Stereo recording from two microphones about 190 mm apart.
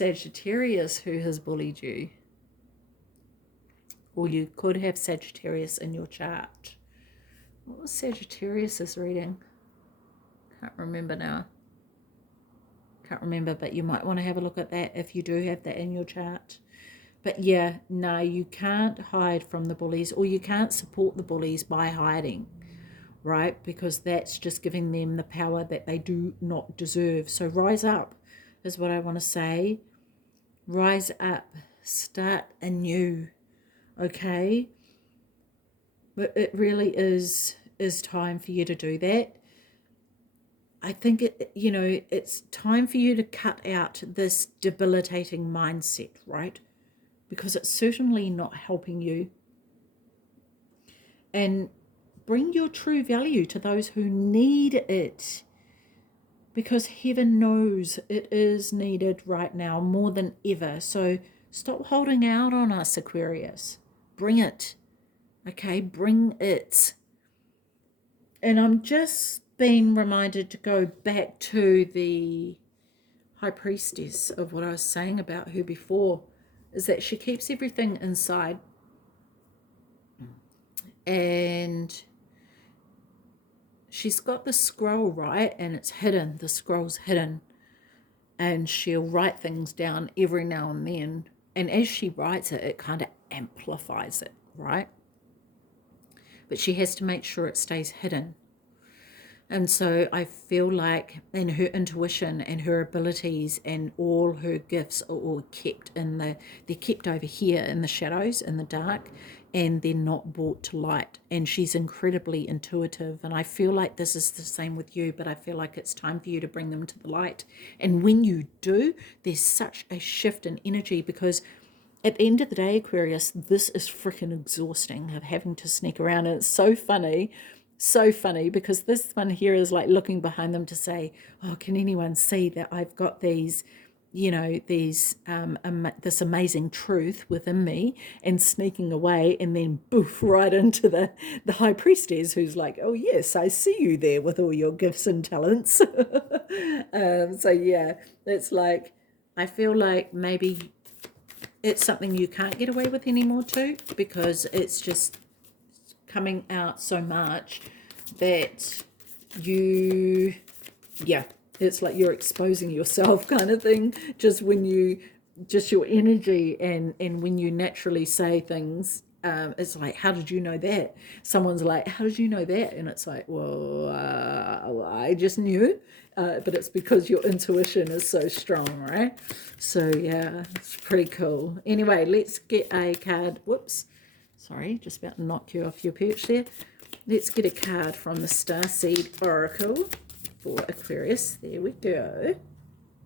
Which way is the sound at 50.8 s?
45° left (ahead or behind).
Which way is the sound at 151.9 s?
50° left (ahead or behind).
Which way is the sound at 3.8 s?
55° left (ahead or behind).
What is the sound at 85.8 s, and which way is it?
A woman's voice, 55° left (ahead or behind).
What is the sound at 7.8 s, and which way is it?
A woman's voice, 55° left (ahead or behind).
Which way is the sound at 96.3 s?
55° left (ahead or behind).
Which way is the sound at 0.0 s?
50° left (ahead or behind).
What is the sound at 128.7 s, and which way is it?
A woman's voice, 45° left (ahead or behind).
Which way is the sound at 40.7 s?
50° left (ahead or behind).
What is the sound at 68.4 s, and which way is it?
A woman's voice, 45° left (ahead or behind).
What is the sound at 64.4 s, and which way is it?
A woman's voice, 50° left (ahead or behind).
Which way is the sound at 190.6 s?
60° left (ahead or behind).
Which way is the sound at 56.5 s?
45° left (ahead or behind).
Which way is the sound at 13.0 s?
55° left (ahead or behind).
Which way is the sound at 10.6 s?
55° left (ahead or behind).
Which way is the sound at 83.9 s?
55° left (ahead or behind).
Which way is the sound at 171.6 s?
50° left (ahead or behind).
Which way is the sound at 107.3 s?
50° left (ahead or behind).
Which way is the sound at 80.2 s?
50° left (ahead or behind).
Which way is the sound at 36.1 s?
50° left (ahead or behind).